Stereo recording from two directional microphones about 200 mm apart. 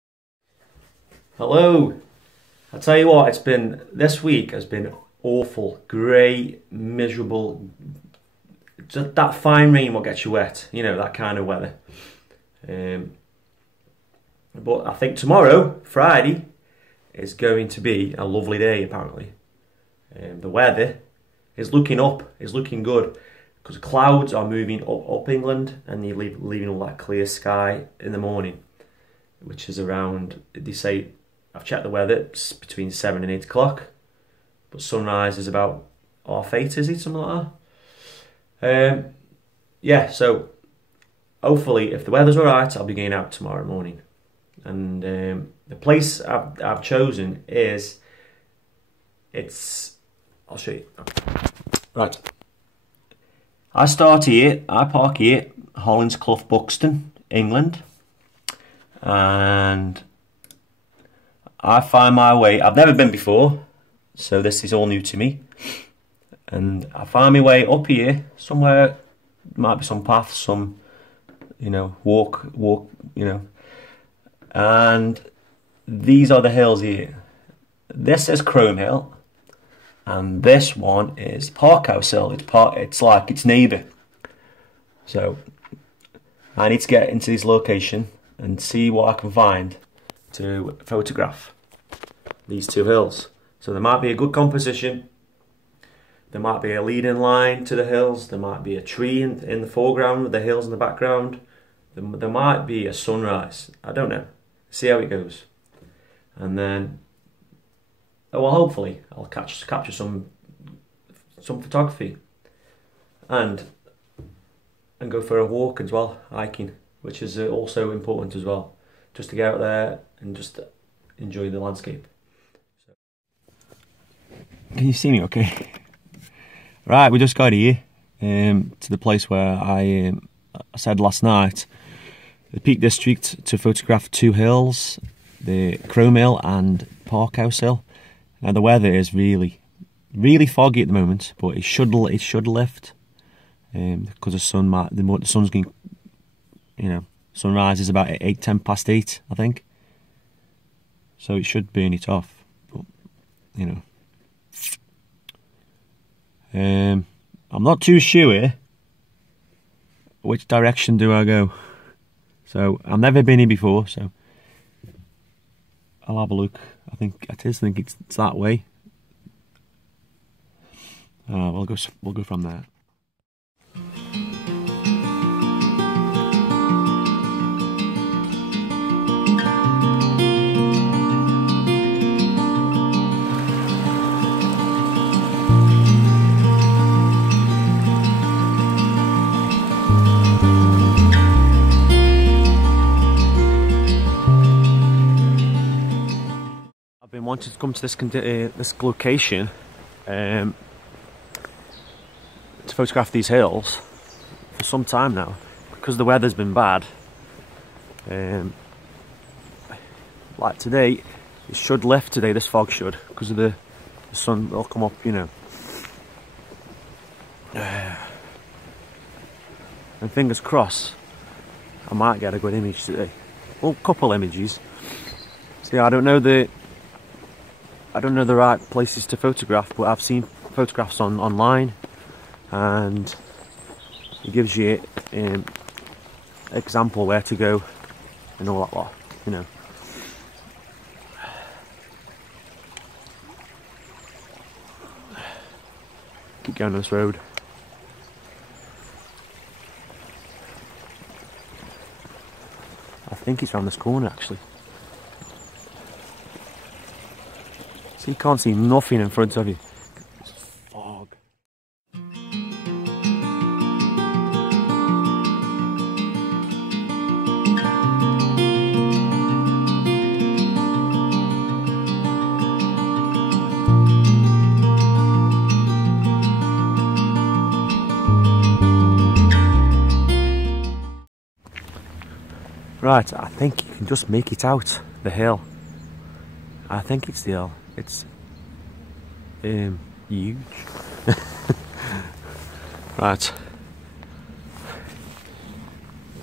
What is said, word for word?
Hello. I'll tell you what, it's been, this week has been awful, grey, miserable, just that fine rain what gets you wet, you know, that kind of weather. Um, but I think tomorrow, Friday, is going to be a lovely day apparently. Um, the weather is looking up, is looking good, because clouds are moving up, up England, and you're leave, leaving all that clear sky in the morning, which is around, they say, I've checked the weather, it's between seven and eight o'clock, but sunrise is about half eight, is it, something like that? Um, yeah, so hopefully if the weather's alright, I'll be going out tomorrow morning. And um, the place I've, I've chosen is, it's, I'll show you. Right. I start here, I park here, Hollinsclough, Buxton, England. And I find my way, I've never been before, so this is all new to me. And I find my way up here, somewhere, might be some path, some, you know, walk, walk, you know. And these are the hills here. This is Crome Hill, and this one is Parkhouse Hill. It's part, it's like its neighbour. So I need to get into this location and see what I can find to photograph these two hills. So there might be a good composition, there might be a leading line to the hills, there might be a tree in, in the foreground with the hills in the background, there, there might be a sunrise, I don't know, see how it goes. And then, oh, well, hopefully I'll catch, capture some some photography and, and go for a walk as well, hiking, which is also important as well, just to get out there and just enjoy the landscape. So. Can you see me okay? Right, we just got here um, to the place where I, um, I said last night, the Peak District, to photograph two hills, the Crome Hill and Parkhouse Hill. Now the weather is really, really foggy at the moment, but it should it should lift um, because the sun might the, the sun's going. You know, sunrise is about eight, ten past eight, I think. So it should burn it off, but you know, um, I'm not too sure which direction do I go. So I've never been here before, so I'll have a look. I think it is. I think it's, it's that way. Uh, we'll go. We'll go from there. Wanted to come to this uh, this location um, to photograph these hills for some time now, because the weather's been bad. Um, like today, it should lift today. This fog should, because of the, the sun will come up, you know. And fingers crossed, I might get a good image today. Well, a couple images. See, I don't know the. I don't know the right places to photograph, but I've seen photographs on online, and it gives you an um, example where to go and all that lot, you know. Keep going on this road. I think it's around this corner actually. So you can't see nothing in front of you. It's fog. Right, I think you can just make it out the hill. I think it's the hill. It's um, huge. Right.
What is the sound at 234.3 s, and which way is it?
Speech, 15° left (ahead or behind).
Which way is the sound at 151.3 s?
5° left (ahead or behind).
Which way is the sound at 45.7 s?
Centre (ahead or behind).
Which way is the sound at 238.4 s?
10° left (ahead or behind).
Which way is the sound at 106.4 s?
Centre (ahead or behind).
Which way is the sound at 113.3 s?
Centre (ahead or behind).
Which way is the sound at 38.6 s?
Centre (ahead or behind).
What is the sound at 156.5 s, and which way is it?
Speech, centre (ahead or behind).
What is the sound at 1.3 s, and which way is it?
Speech, centre (ahead or behind).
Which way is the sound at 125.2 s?
10° left (ahead or behind).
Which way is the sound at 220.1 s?
10° left (ahead or behind).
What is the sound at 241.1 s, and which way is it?
Stream, 10° right (ahead or behind).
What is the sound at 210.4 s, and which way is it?
Speech, 15° left (ahead or behind).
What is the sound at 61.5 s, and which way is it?
Speech, 40° left (ahead or behind).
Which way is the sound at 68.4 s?
45° left (ahead or behind).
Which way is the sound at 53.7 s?
45° left (ahead or behind).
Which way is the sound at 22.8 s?
5° left (ahead or behind).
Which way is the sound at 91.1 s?
5° left (ahead or behind).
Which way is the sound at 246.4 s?
5° right (ahead or behind).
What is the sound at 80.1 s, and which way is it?
Speech, 50° left (ahead or behind).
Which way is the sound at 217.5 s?
5° left (ahead or behind).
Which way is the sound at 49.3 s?
5° left (ahead or behind).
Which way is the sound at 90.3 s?
10° left (ahead or behind).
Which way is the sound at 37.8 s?
Centre (ahead or behind).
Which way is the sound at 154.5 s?
Centre (ahead or behind).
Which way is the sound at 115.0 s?
Centre (ahead or behind).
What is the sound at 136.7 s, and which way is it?
Speech, centre (ahead or behind).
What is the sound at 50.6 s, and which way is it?
Speech, 15° left (ahead or behind).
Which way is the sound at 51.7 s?
25° left (ahead or behind).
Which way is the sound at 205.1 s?
15° left (ahead or behind).